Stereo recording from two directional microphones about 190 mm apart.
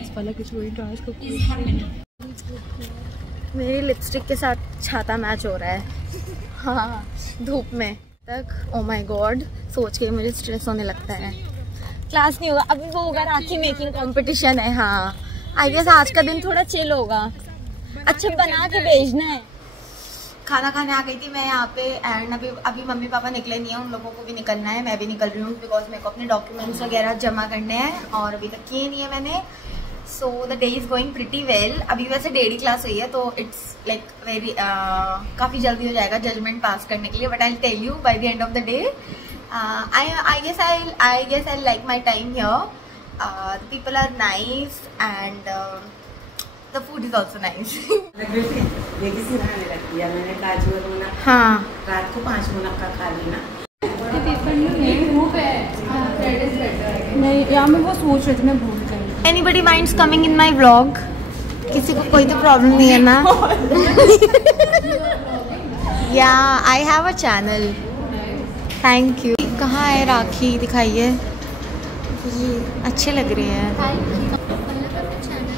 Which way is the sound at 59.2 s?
10° left (ahead or behind).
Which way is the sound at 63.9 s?
35° left (ahead or behind).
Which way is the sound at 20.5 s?
15° right (ahead or behind).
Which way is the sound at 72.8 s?
5° left (ahead or behind).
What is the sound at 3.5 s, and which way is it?
Speech, 15° right (ahead or behind).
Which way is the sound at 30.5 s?
15° right (ahead or behind).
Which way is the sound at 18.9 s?
30° right (ahead or behind).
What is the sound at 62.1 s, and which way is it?
A woman's voice, 25° left (ahead or behind).